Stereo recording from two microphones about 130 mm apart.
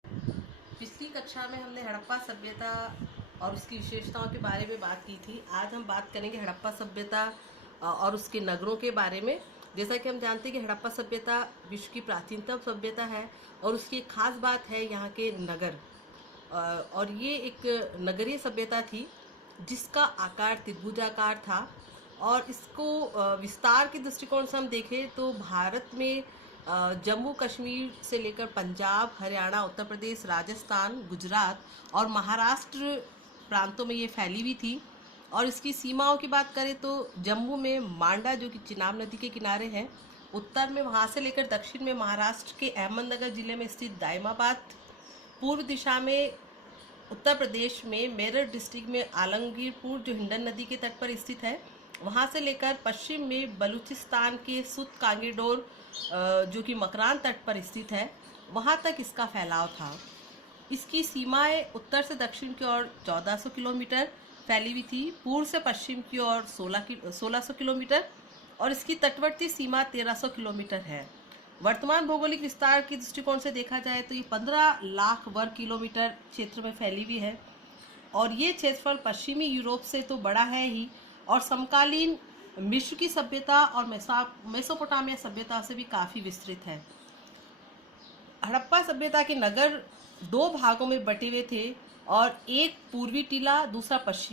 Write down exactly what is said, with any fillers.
पिछली कक्षा में हमने हड़प्पा सभ्यता और उसकी विशेषताओं के बारे में बात की थी। आज हम बात करेंगे हड़प्पा सभ्यता और उसके नगरों के बारे में। जैसा कि हम जानते हैं कि हड़प्पा सभ्यता विश्व की प्राचीनतम सभ्यता है और उसकी एक खास बात है यहाँ के नगर। और ये एक नगरीय सभ्यता थी जिसका आकार त्रिभुजाकार था और इसको विस्तार के दृष्टिकोण से हम देखें तो भारत में जम्मू कश्मीर से लेकर पंजाब, हरियाणा, उत्तर प्रदेश, राजस्थान, गुजरात और महाराष्ट्र प्रांतों में ये फैली हुई थी। और इसकी सीमाओं की बात करें तो जम्मू में मांडा जो कि चिनाब नदी के किनारे है, उत्तर में वहाँ से लेकर दक्षिण में महाराष्ट्र के अहमदनगर जिले में स्थित दायमाबाद, पूर्व दिशा में उत्तर प्रदेश में मेरठ डिस्ट्रिक्ट में आलमगीरपुर जो हिंडन नदी के तट पर स्थित है, वहाँ से लेकर पश्चिम में बलूचिस्तान के सुत कांगेडोर जो कि मकरान तट पर स्थित है, वहाँ तक इसका फैलाव था। इसकी सीमाएं उत्तर से दक्षिण की ओर चौदह सौ किलोमीटर फैली हुई थी, पूर्व से पश्चिम की ओर सोलह सौ किलोमीटर और इसकी तटवर्ती सीमा तेरह सौ किलोमीटर है। वर्तमान भौगोलिक विस्तार के दृष्टिकोण से देखा जाए तो ये पंद्रह लाख वर्ग किलोमीटर क्षेत्र में फैली हुई है और ये क्षेत्रफल पश्चिमी यूरोप से तो बड़ा है ही और समकालीन मिस्र की सभ्यता और मेसोपोटामिया सभ्यता से भी काफ़ी विस्तृत है। हड़प्पा सभ्यता के नगर दो भागों में बटे हुए थे और एक पूर्वी टीला, दूसरा पश्चिमी।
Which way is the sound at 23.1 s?
70° right (ahead or behind).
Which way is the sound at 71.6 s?
30° right (ahead or behind).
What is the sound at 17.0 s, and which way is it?
Speech, 50° right (ahead or behind).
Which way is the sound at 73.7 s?
30° right (ahead or behind).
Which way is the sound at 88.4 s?
55° right (ahead or behind).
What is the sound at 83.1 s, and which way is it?
A woman's voice, 30° right (ahead or behind).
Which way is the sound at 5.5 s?
55° right (ahead or behind).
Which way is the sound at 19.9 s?
60° right (ahead or behind).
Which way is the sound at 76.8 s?
55° right (ahead or behind).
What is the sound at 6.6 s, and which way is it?
A woman's voice, 40° right (ahead or behind).